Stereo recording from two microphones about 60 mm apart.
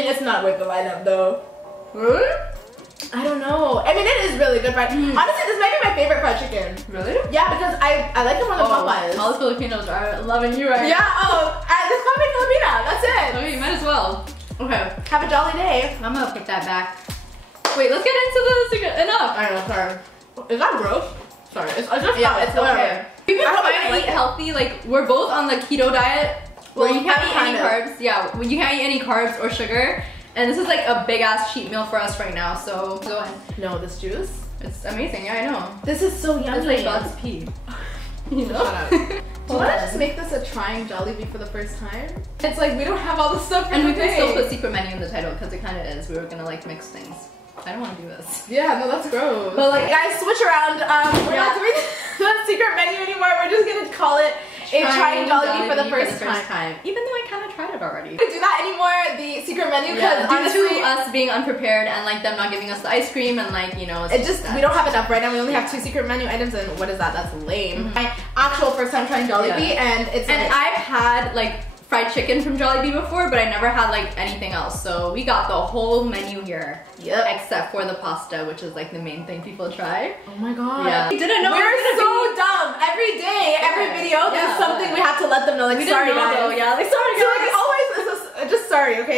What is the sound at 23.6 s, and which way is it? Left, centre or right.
A woman's voice, centre.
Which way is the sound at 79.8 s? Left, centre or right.
Centre.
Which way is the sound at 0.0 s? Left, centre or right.
Centre.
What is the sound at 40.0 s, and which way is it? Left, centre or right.
A woman's voice, centre.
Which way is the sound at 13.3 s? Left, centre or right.
Centre.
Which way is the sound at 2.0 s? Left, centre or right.
Centre.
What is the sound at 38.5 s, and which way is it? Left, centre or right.
Speech, centre.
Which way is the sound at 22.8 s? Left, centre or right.
Centre.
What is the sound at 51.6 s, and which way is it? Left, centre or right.
A woman's voice, centre.